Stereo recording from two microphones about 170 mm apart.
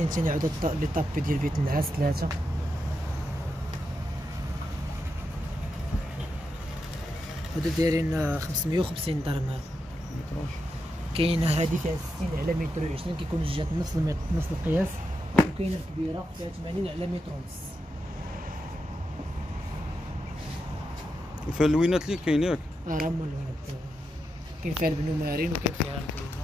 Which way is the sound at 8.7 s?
30° right (ahead or behind).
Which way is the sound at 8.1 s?
10° right (ahead or behind).